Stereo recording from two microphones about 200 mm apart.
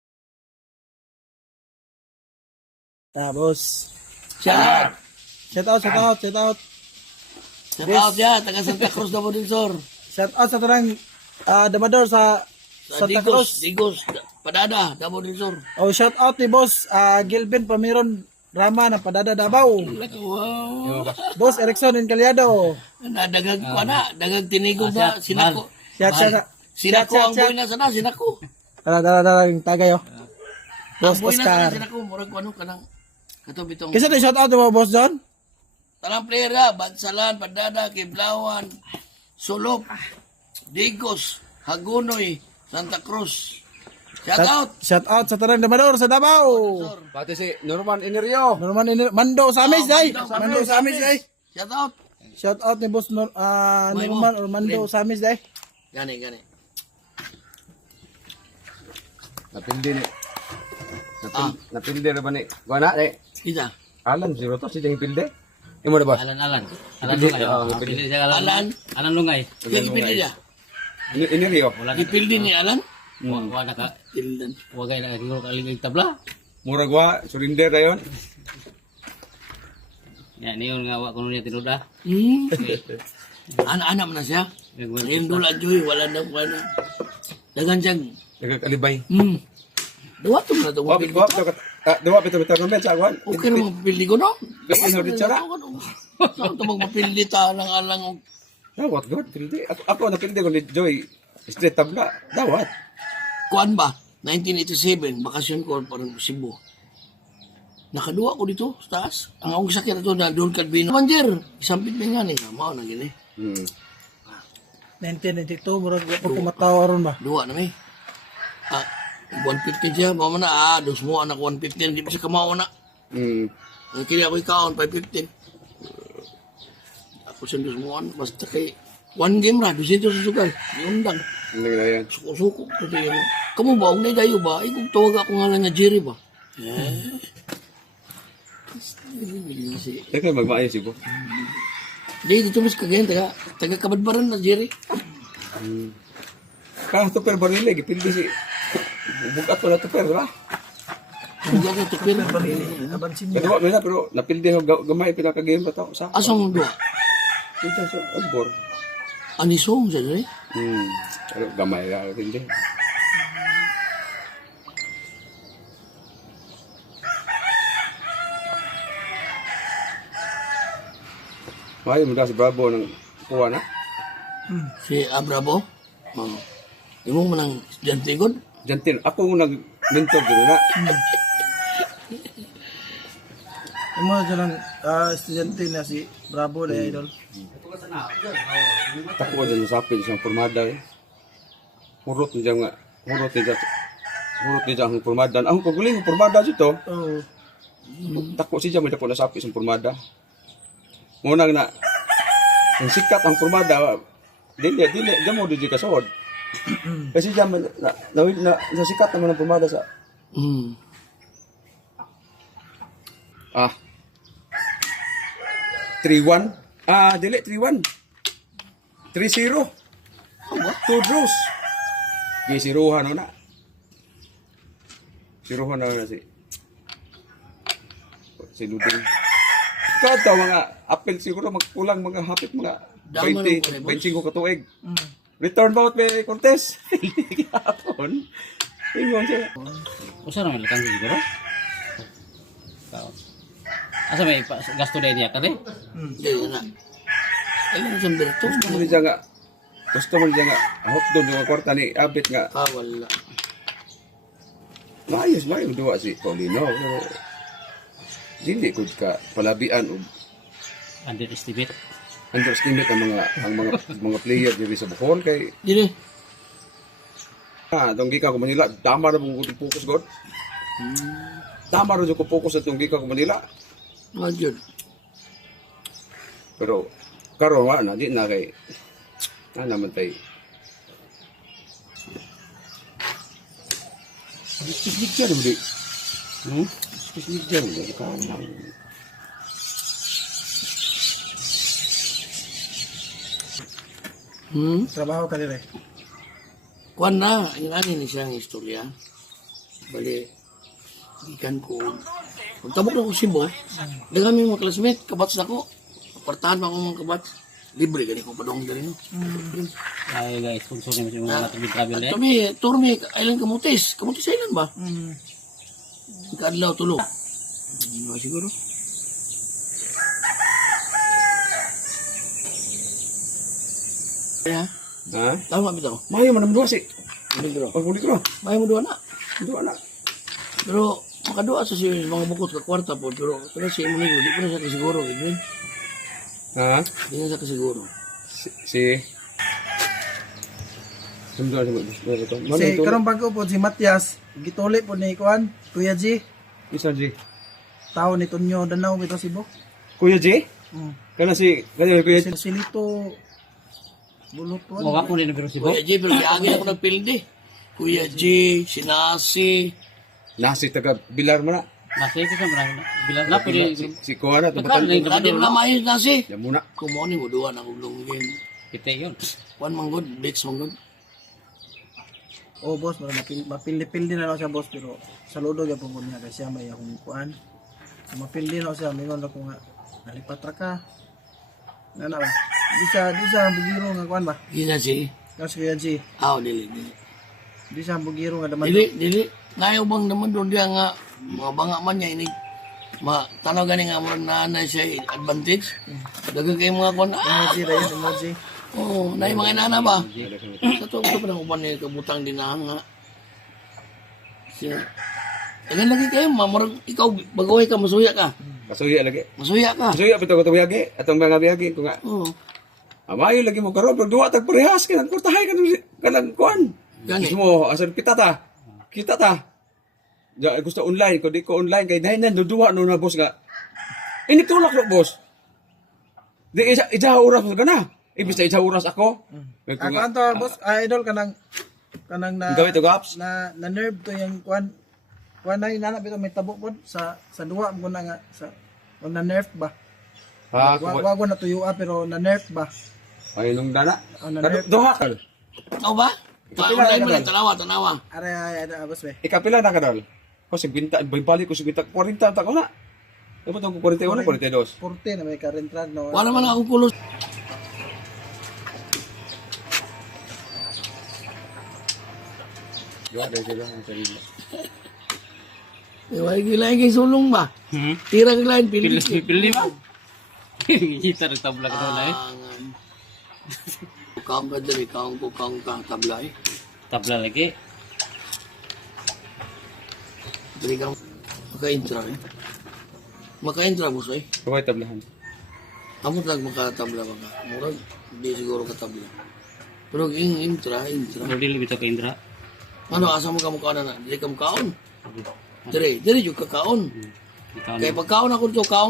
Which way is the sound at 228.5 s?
40° right (ahead or behind).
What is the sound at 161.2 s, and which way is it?
Speech, 35° right (ahead or behind).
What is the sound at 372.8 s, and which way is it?
Speech, 5° left (ahead or behind).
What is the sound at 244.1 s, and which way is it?
Speech, 30° left (ahead or behind).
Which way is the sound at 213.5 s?
35° right (ahead or behind).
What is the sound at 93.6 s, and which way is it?
Speech, 25° left (ahead or behind).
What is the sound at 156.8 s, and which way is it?
Chicken, 50° right (ahead or behind).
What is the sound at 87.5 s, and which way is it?
Speech, 25° left (ahead or behind).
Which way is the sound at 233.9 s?
35° right (ahead or behind).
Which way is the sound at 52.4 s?
30° right (ahead or behind).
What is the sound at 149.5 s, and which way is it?
Speech, 35° right (ahead or behind).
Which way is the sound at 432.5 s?
35° right (ahead or behind).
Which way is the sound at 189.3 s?
35° right (ahead or behind).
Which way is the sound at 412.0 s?
30° left (ahead or behind).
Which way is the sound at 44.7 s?
35° right (ahead or behind).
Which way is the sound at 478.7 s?
25° left (ahead or behind).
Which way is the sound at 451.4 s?
40° right (ahead or behind).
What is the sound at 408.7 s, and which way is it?
A man's voice, 40° right (ahead or behind).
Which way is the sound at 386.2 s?
25° left (ahead or behind).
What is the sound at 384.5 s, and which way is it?
A man's voice, 25° left (ahead or behind).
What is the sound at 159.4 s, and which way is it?
Speech, 25° left (ahead or behind).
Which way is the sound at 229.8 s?
40° right (ahead or behind).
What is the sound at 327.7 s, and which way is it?
Speech, 40° right (ahead or behind).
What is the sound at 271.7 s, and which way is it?
A man's voice, 35° right (ahead or behind).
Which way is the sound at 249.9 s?
40° right (ahead or behind).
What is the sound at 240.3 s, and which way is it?
Speech, 30° left (ahead or behind).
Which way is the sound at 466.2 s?
20° left (ahead or behind).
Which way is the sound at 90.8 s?
35° right (ahead or behind).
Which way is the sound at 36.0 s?
25° left (ahead or behind).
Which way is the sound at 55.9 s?
25° left (ahead or behind).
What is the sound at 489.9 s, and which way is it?
Speech, 25° left (ahead or behind).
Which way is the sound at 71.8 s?
30° left (ahead or behind).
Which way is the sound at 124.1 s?
20° left (ahead or behind).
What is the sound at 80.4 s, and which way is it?
Speech, 30° left (ahead or behind).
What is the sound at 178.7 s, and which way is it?
Chicken, 35° right (ahead or behind).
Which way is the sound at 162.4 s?
50° right (ahead or behind).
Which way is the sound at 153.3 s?
35° right (ahead or behind).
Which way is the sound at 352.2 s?
Centre (ahead or behind).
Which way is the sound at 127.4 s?
25° left (ahead or behind).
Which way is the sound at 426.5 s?
40° right (ahead or behind).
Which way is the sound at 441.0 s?
Centre (ahead or behind).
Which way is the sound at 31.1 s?
35° right (ahead or behind).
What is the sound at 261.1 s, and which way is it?
Speech, 30° left (ahead or behind).